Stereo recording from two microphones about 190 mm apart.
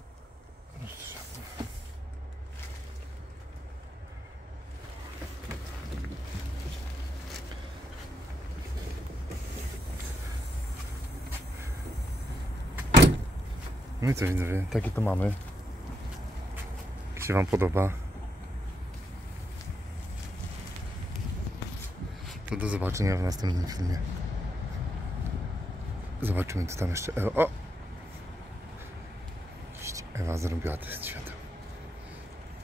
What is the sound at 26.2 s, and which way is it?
A man's voice, 10° right (ahead or behind).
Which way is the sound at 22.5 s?
10° right (ahead or behind).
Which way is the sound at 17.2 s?
10° right (ahead or behind).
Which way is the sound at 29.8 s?
15° right (ahead or behind).